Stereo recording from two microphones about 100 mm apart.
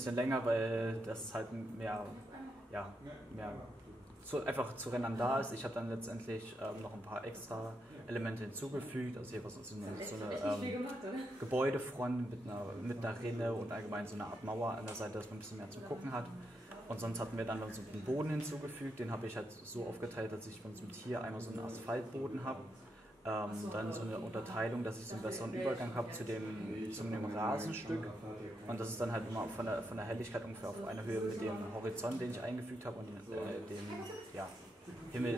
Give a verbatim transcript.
bisschen länger, weil das halt mehr, ja, mehr zu, einfach zu Rennen da ist. Ich habe dann letztendlich ähm, noch ein paar extra Elemente hinzugefügt. Also hier war so eine, so eine ähm, Gebäudefront mit einer, mit einer Rinne und allgemein so eine Art Mauer an der Seite, dass man ein bisschen mehr zum Gucken hat. Und sonst hatten wir dann so einen Boden hinzugefügt. Den habe ich halt so aufgeteilt, dass ich von so einem Tier einmal so einen Asphaltboden habe. Ähm, dann so eine Unterteilung, dass ich so einen besseren Übergang habe zu dem, zu dem Rasenstück. Und das ist dann halt immer von der, von der Helligkeit ungefähr auf einer Höhe mit dem Horizont, den ich eingefügt habe, und den, äh, dem ja, Himmel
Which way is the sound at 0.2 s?
25° right (ahead or behind).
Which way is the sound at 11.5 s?
20° right (ahead or behind).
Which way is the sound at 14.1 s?
20° right (ahead or behind).